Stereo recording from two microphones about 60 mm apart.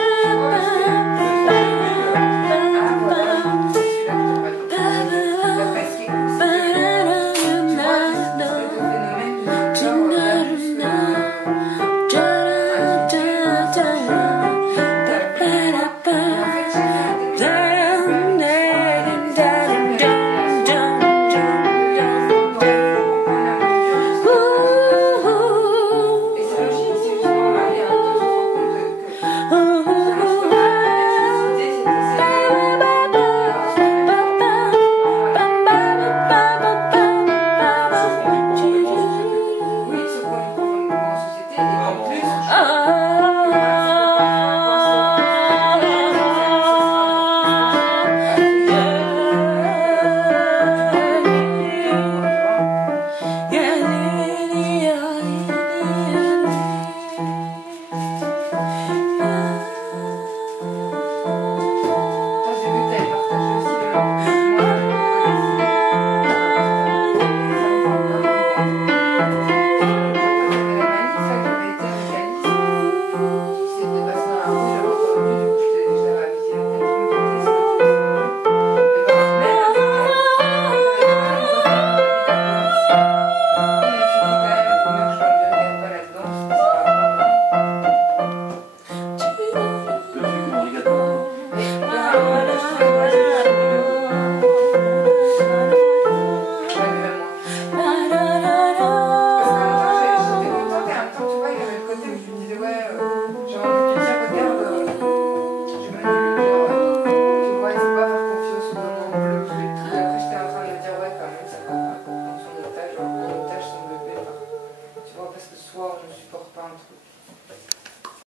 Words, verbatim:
Soit on ne supporte pas un truc.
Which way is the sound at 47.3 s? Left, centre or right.
Left.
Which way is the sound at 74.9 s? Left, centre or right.
Centre.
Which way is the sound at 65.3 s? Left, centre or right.
Left.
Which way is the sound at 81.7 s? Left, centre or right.
Centre.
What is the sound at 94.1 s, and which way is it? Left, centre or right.
Music, right.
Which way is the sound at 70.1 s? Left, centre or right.
Left.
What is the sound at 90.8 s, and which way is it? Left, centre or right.
Music, right.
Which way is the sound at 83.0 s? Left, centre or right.
Left.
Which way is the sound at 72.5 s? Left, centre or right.
Centre.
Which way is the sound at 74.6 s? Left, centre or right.
Centre.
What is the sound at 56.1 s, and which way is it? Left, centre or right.
Music, left.